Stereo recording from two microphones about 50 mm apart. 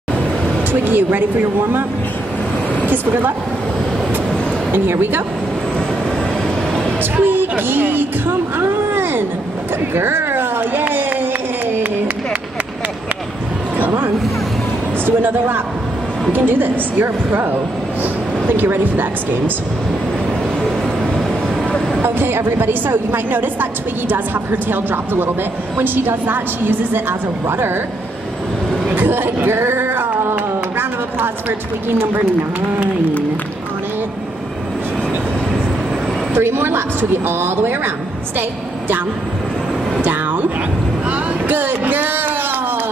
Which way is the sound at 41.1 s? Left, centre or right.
Right.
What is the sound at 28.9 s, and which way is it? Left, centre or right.
Speech, right.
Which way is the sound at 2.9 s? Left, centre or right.
Right.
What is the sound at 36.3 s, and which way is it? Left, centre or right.
A woman's voice, right.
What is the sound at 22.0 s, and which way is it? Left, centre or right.
A woman's voice, right.